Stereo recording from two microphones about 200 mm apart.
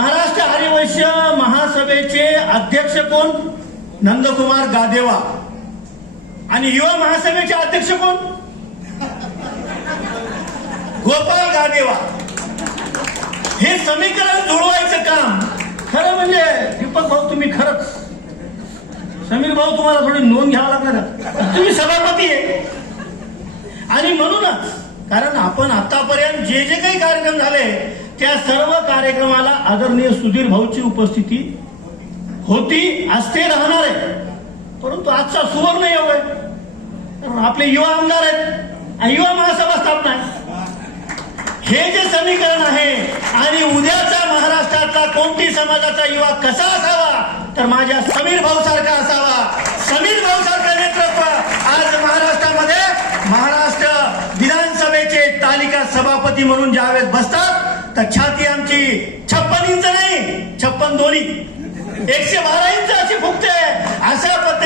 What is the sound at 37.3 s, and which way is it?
A man's voice, 40° left (ahead or behind).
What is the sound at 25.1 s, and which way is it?
A man's voice, 40° left (ahead or behind).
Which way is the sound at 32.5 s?
40° left (ahead or behind).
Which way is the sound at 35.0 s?
40° left (ahead or behind).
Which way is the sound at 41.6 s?
40° left (ahead or behind).